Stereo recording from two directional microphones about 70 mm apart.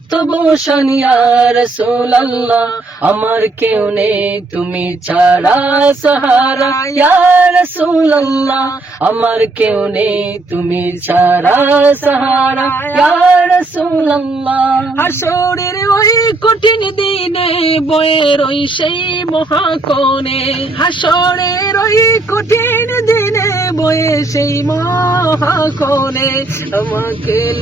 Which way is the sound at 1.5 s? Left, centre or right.
Right.